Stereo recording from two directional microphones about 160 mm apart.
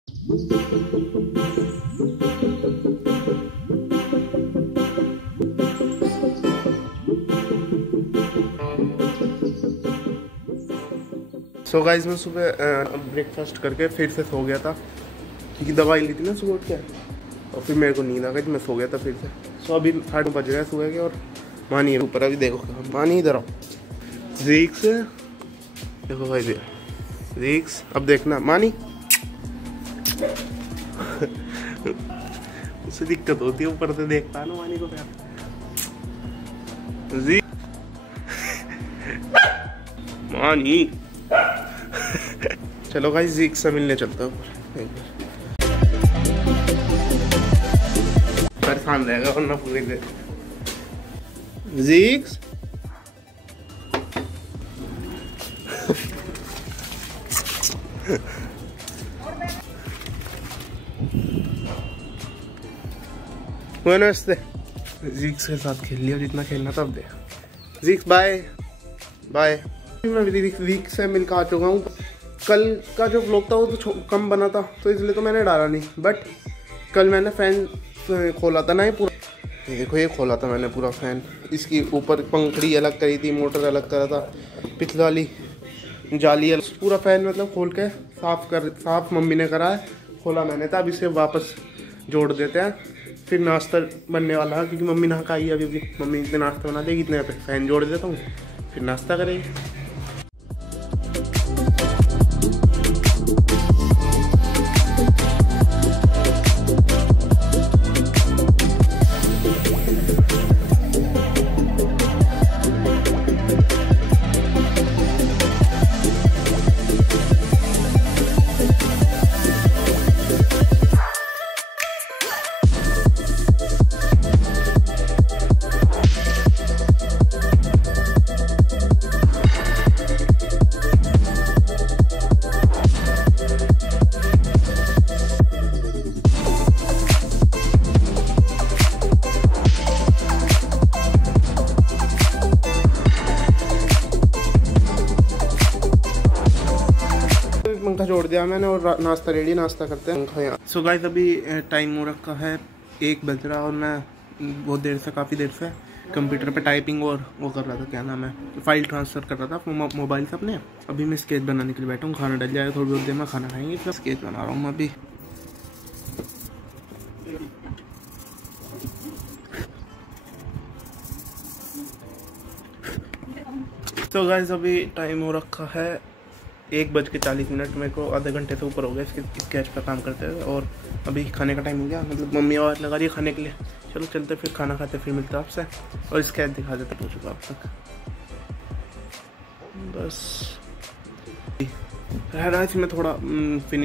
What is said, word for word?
So guys मैं सुबह breakfast करके फिर से सो गया था क्योंकि दवाई ली थी ना सुबह उठ के, और फिर मेरे को नींद आ गई, मैं सो गया था फिर से। सो अभी साढ़े नौ बज रहे हैं सुबह के, और मानी है ऊपर। अभी देखो मानी इधर आओ, रिक्स देखो भाई रिक्स, अब देखना मानी उससे दिक्कत होती है ऊपर से देखता है ना मानी को प्यार। मानी चलो गाइस जीक से मिलने चलता हूँ, परेशान रहेगा वरना पूरी देर। जीक्स नमस्ते। जीक्स के साथ खेल लिया जितना खेलना था, अब दे जीक्स बाय बाय। मैं वीक से मिलकर आ चुका हूँ। कल का जो व्लॉग था वो तो कम बना था तो इसलिए तो मैंने डाला नहीं, बट कल मैंने फ़ैन खोला था ना, ये पूरा ये देखो ये खोला था मैंने पूरा फ़ैन। इसकी ऊपर पंखड़ी अलग करी थी, मोटर अलग करा था, पिछला वाली जाली अलग, पूरा फ़ैन मतलब खोल के साफ़ कर साफ़ मम्मी ने करा है, खोला मैंने था। अब इसे वापस जोड़ देते हैं, फिर नाश्ता बनने वाला है क्योंकि मम्मी नहा खाई है अभी भी। मम्मी इतने नाश्ता बना देगी, इतने पे फ़ैन जोड़ देता हूँ, फिर नाश्ता करेगी। पंखा जोड़ दिया मैंने और नाश्ता रेडी, नाश्ता करते हैं पंखा यहाँ। सो गाइस अभी टाइम हो रखा है एक बज रहा, और मैं बहुत देर से काफ़ी देर से कंप्यूटर पे टाइपिंग और वो कर रहा था, क्या नाम है, फाइल ट्रांसफ़र कर रहा था मोबाइल से अपने। अभी मैं स्केच बनाने के लिए बैठा हूँ, खाना डल जाएगा थोड़ी बहुत देर में, खाना खाएंगे, फिर स्केच बना रहा हूँ मैं अभी। तो गाइस अभी टाइम हो रखा है एक बज के चालीस मिनट। मेरे को आधे घंटे से ऊपर हो गया इसके स्केच पर काम करते हुए, और अभी खाने का टाइम हो गया, मतलब मम्मी आवाज़ लगा रही है खाने के लिए। चलो चलते फिर खाना खाते, फिर मिलते आपसे और स्केच दिखा देते हो चुका अब तक। बस रह रहा है इसमें थोड़ा फिनिश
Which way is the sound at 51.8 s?
Centre (ahead or behind).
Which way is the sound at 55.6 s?
15° left (ahead or behind).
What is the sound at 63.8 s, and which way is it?
Speech, 5° left (ahead or behind).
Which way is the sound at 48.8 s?
5° left (ahead or behind).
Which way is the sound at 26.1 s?
Centre (ahead or behind).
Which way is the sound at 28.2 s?
15° left (ahead or behind).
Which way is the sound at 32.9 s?
Centre (ahead or behind).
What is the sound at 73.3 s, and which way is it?
Speech, 10° left (ahead or behind).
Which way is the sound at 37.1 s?
15° left (ahead or behind).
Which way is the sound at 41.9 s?
10° left (ahead or behind).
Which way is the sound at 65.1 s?
15° left (ahead or behind).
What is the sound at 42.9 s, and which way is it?
Speech, centre (ahead or behind).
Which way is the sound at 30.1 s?
10° left (ahead or behind).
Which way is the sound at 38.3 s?
Centre (ahead or behind).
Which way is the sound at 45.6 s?
Centre (ahead or behind).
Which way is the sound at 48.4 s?
Centre (ahead or behind).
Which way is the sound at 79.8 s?
5° left (ahead or behind).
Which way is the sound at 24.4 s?
10° left (ahead or behind).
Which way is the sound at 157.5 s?
25° left (ahead or behind).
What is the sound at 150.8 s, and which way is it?
Speech, 15° left (ahead or behind).